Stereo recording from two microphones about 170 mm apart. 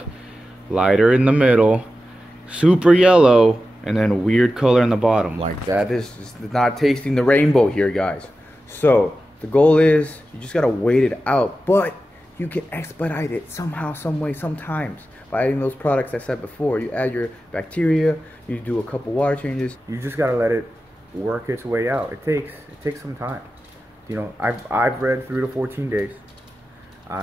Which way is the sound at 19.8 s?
15° right (ahead or behind).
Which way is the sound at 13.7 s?
10° left (ahead or behind).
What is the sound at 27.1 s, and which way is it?
Speech, 15° right (ahead or behind).